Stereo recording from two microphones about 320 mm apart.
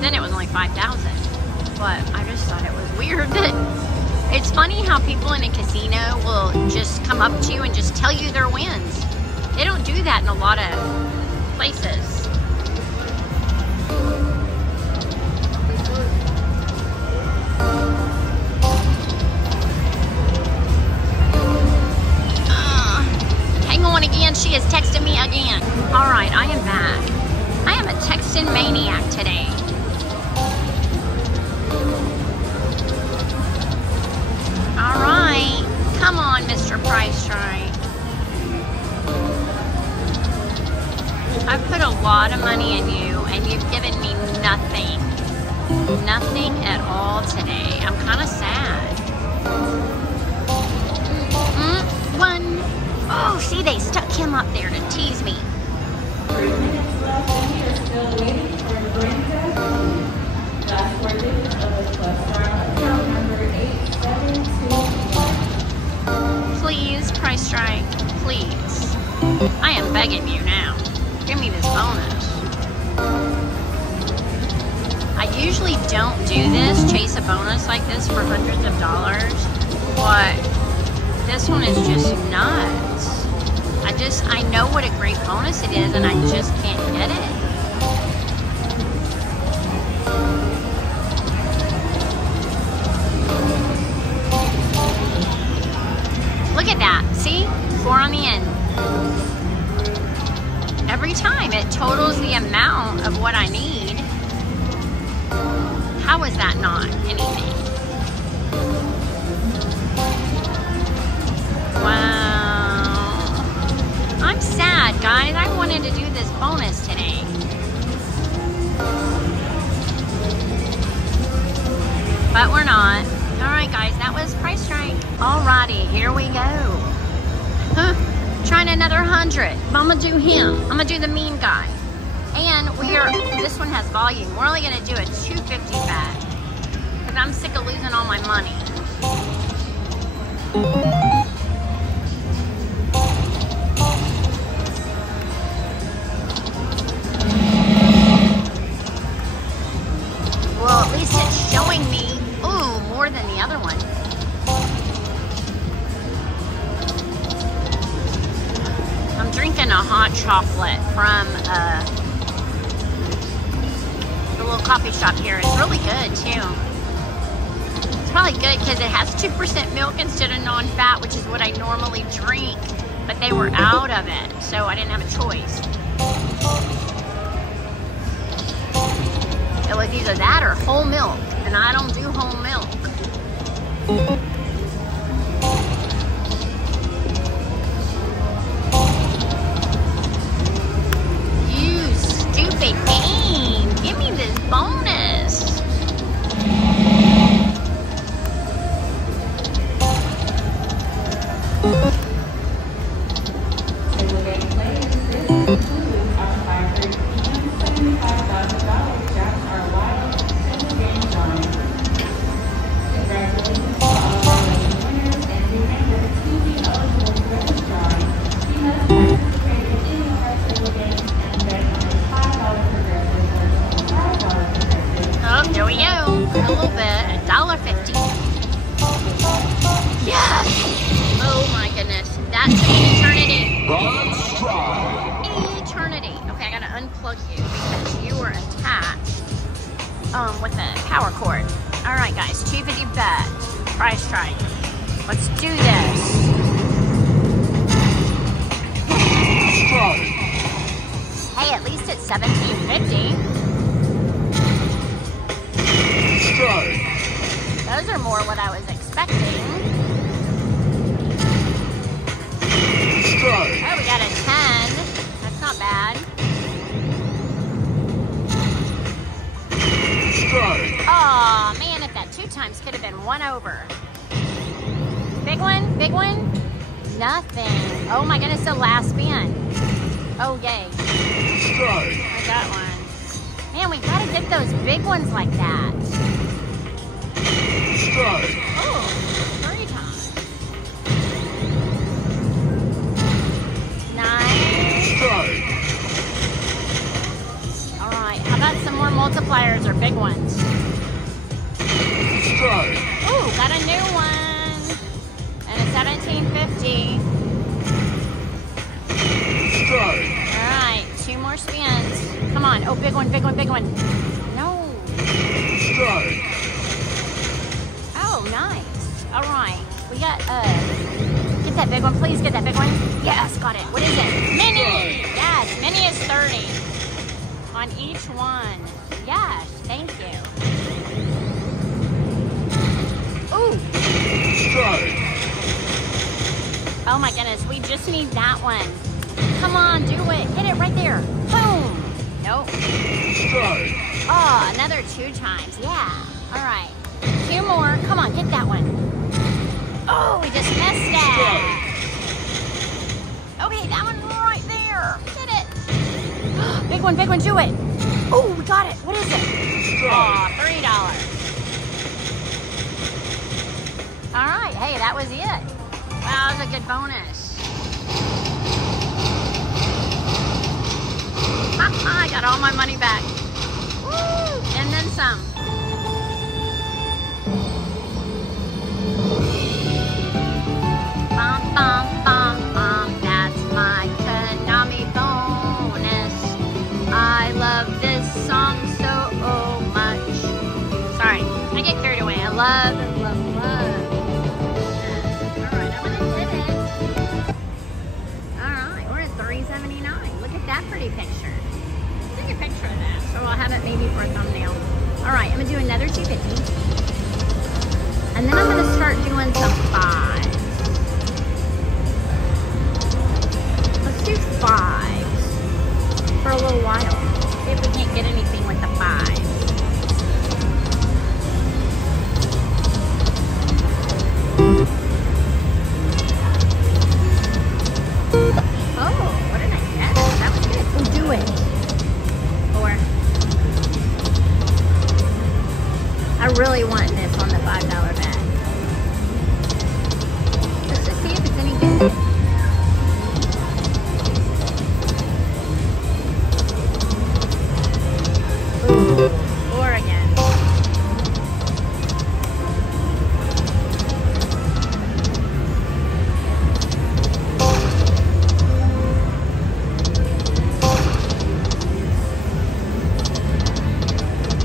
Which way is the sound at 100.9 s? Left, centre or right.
Centre.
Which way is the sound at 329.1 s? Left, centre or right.
Centre.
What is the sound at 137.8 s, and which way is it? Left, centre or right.
A woman's voice, centre.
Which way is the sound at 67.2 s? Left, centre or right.
Centre.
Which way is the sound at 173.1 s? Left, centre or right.
Centre.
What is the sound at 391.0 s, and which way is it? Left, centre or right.
Music, centre.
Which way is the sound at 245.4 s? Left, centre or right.
Centre.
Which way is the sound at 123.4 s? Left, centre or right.
Centre.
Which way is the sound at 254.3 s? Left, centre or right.
Centre.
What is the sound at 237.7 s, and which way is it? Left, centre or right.
Music, centre.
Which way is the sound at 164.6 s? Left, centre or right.
Centre.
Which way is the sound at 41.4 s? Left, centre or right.
Centre.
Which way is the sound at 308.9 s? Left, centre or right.
Centre.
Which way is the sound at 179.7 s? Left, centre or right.
Centre.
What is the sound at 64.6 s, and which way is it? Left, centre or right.
Music, centre.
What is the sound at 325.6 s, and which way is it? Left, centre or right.
Vehicle, centre.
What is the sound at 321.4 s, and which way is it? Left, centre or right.
Speech, centre.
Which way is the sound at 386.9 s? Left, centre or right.
Centre.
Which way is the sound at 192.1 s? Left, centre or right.
Centre.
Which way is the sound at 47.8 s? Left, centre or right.
Centre.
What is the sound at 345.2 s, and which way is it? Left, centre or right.
Speech, centre.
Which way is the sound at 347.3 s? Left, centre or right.
Centre.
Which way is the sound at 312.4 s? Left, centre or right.
Centre.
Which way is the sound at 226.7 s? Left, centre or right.
Centre.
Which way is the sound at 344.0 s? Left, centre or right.
Right.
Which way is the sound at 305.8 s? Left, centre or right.
Centre.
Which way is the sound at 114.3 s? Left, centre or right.
Centre.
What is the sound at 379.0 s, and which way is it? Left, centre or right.
Music, centre.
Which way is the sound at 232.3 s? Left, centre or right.
Centre.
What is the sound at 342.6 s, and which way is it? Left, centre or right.
Speech, centre.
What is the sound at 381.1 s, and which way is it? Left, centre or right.
Music, centre.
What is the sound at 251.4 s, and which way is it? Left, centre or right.
Speech, centre.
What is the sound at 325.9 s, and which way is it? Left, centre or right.
Vehicle, centre.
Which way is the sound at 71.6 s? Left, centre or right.
Centre.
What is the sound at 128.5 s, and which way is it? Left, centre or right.
A woman's voice, centre.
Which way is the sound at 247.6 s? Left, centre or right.
Centre.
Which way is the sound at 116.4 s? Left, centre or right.
Centre.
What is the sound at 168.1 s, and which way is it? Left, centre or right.
Speech, centre.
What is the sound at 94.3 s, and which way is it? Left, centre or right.
Music, centre.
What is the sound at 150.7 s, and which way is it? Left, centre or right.
Music, centre.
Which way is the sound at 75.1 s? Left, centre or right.
Centre.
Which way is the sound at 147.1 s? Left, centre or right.
Centre.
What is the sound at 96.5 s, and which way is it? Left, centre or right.
Music, centre.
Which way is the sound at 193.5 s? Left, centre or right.
Centre.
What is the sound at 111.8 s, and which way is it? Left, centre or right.
Music, centre.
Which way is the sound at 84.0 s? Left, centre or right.
Centre.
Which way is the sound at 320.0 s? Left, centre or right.
Centre.